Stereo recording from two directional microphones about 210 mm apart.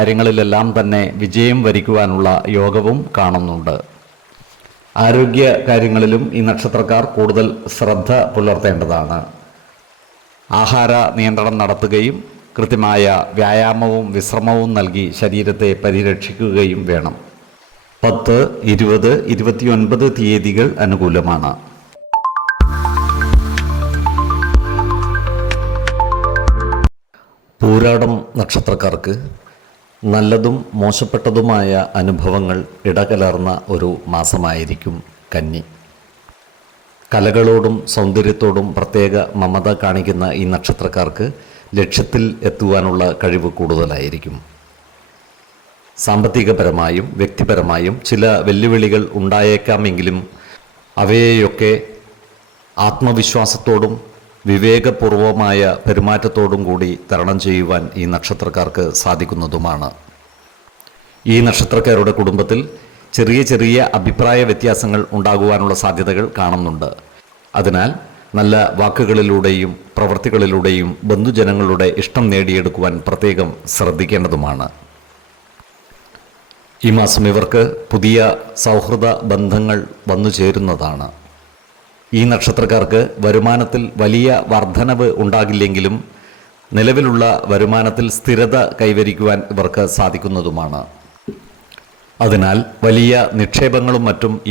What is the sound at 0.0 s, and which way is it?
A man's voice, 50° right (ahead or behind).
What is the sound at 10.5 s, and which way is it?
A man's voice, 45° right (ahead or behind).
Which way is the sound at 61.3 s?
45° right (ahead or behind).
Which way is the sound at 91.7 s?
50° right (ahead or behind).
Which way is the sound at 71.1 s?
50° right (ahead or behind).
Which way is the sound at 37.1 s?
45° right (ahead or behind).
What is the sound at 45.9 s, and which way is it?
Speech, 45° right (ahead or behind).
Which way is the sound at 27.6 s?
40° right (ahead or behind).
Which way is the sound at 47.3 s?
45° right (ahead or behind).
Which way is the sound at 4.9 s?
40° right (ahead or behind).